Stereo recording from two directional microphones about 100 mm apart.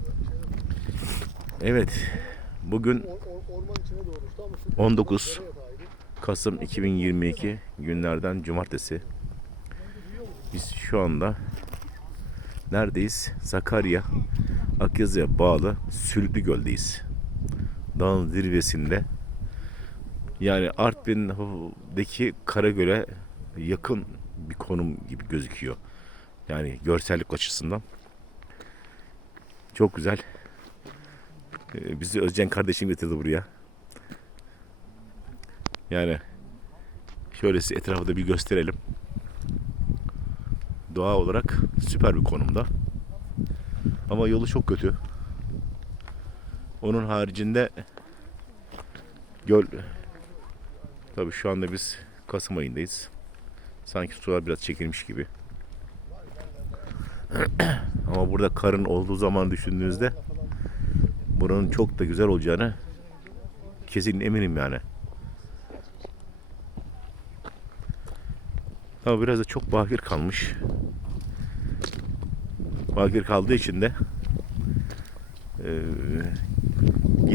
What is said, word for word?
Evet, bugün on dokuz Kasım iki bin yirmi iki günlerden cumartesi. Biz şu anda neredeyiz? Sakarya Akyazı'ya bağlı Sülüklü Göl'deyiz. Dağın zirvesinde. Yani Artvin'deki Karagöl'e yakın bir konum gibi gözüküyor. Yani görsellik açısından. Çok güzel. Bizi Özcan kardeşim getirdi buraya. Yani şöyle size etrafı da bir gösterelim. Doğa olarak süper bir konumda. Ama yolu çok kötü. Onun haricinde göl, tabii şu anda biz Kasım ayındayız. Sanki sular biraz çekilmiş gibi. Ama burada karın olduğu zaman düşündüğünüzde buranın çok da güzel olacağını kesin eminim yani. Ama biraz da çok bakir kalmış. Bakir kaldığı için de e,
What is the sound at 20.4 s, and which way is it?
Speech, 15° left (ahead or behind).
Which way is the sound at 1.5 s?
15° left (ahead or behind).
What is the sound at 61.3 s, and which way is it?
Speech, 30° left (ahead or behind).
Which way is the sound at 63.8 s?
25° left (ahead or behind).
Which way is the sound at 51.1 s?
15° left (ahead or behind).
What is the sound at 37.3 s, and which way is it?
Speech, 10° left (ahead or behind).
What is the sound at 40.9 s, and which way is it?
Speech, 5° left (ahead or behind).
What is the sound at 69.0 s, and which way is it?
Speech, 10° left (ahead or behind).